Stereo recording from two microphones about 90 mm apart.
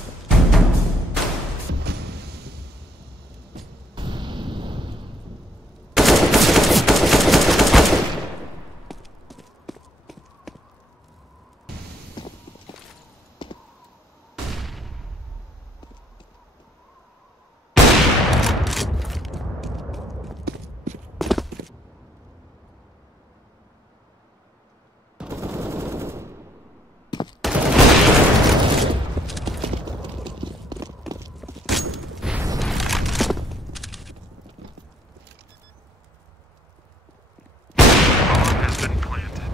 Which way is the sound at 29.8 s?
55° right (ahead or behind).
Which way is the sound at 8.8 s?
Centre (ahead or behind).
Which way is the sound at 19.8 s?
Centre (ahead or behind).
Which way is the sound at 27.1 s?
55° left (ahead or behind).